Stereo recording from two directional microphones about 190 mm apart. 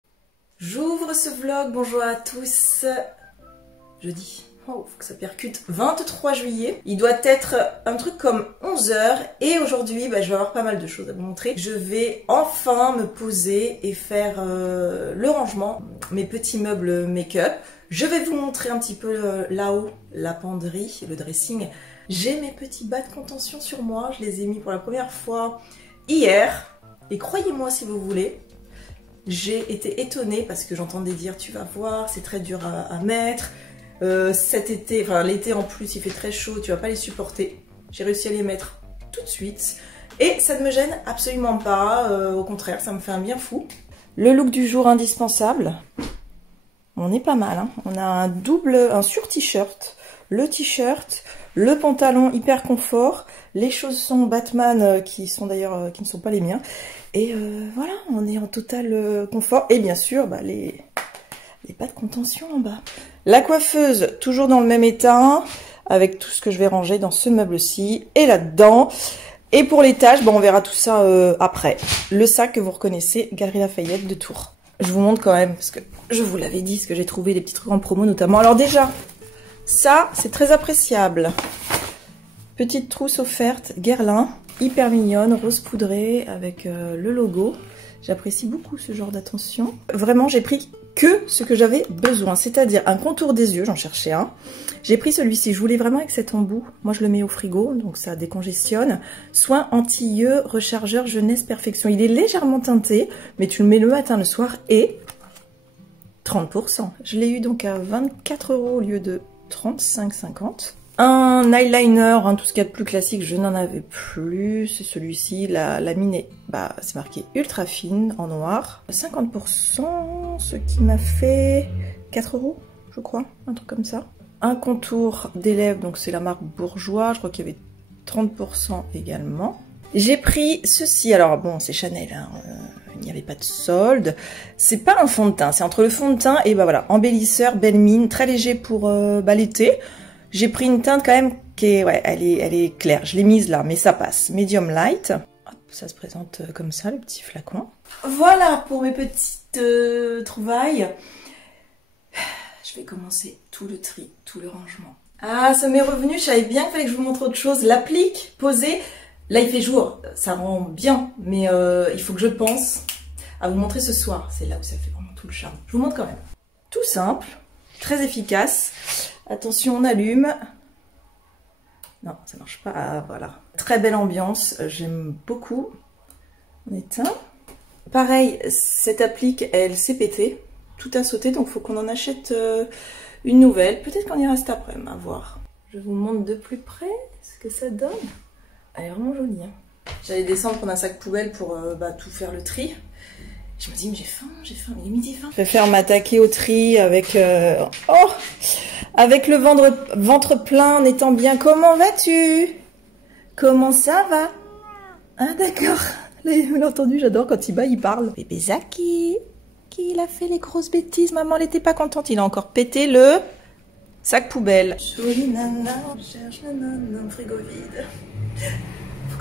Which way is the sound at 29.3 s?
Centre (ahead or behind).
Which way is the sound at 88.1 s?
15° right (ahead or behind).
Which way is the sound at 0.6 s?
Centre (ahead or behind).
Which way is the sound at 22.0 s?
Centre (ahead or behind).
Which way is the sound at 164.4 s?
5° right (ahead or behind).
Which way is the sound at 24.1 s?
Centre (ahead or behind).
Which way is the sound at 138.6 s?
20° right (ahead or behind).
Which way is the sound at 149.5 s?
5° right (ahead or behind).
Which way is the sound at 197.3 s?
40° right (ahead or behind).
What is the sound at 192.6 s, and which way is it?
Speech, 5° right (ahead or behind).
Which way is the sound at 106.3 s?
10° right (ahead or behind).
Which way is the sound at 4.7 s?
Centre (ahead or behind).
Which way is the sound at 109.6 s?
Centre (ahead or behind).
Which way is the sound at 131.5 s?
5° right (ahead or behind).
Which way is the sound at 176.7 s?
5° left (ahead or behind).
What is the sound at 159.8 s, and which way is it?
Speech, centre (ahead or behind).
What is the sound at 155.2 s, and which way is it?
Speech, centre (ahead or behind).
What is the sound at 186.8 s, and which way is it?
Speech, 5° right (ahead or behind).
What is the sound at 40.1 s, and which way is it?
Speech, centre (ahead or behind).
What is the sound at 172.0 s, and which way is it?
Speech, 5° left (ahead or behind).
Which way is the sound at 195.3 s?
40° right (ahead or behind).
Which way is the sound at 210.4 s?
20° left (ahead or behind).